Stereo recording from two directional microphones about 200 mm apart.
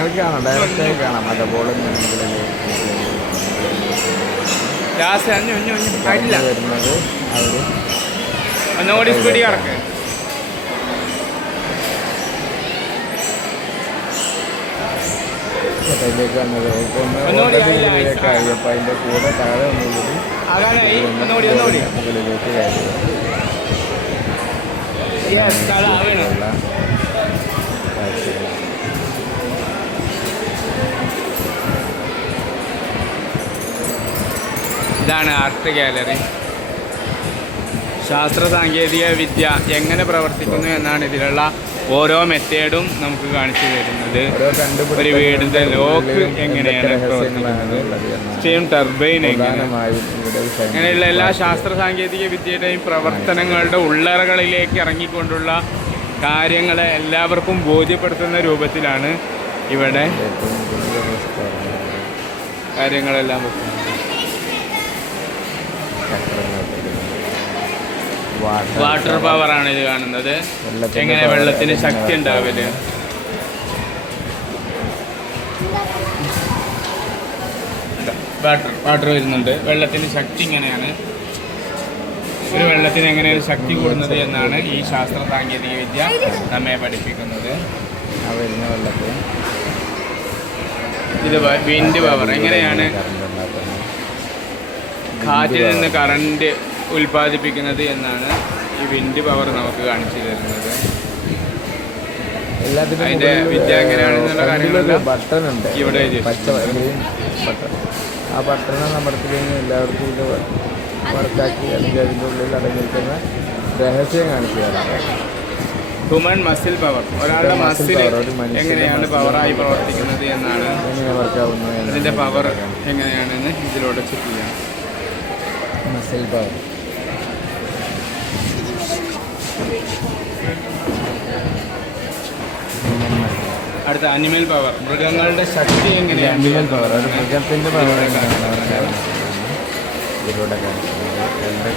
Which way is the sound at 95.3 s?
5° left (ahead or behind).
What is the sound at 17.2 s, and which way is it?
Speech, 20° left (ahead or behind).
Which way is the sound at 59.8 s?
Centre (ahead or behind).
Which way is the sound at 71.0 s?
Centre (ahead or behind).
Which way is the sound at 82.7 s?
45° left (ahead or behind).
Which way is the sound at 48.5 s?
35° right (ahead or behind).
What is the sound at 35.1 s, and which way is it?
Speech, 5° left (ahead or behind).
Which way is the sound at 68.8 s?
Centre (ahead or behind).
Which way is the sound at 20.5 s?
20° left (ahead or behind).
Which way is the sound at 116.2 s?
15° left (ahead or behind).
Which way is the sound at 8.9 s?
5° right (ahead or behind).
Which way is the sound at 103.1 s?
Centre (ahead or behind).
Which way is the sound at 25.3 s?
20° left (ahead or behind).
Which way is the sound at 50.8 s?
Centre (ahead or behind).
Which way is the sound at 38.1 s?
15° left (ahead or behind).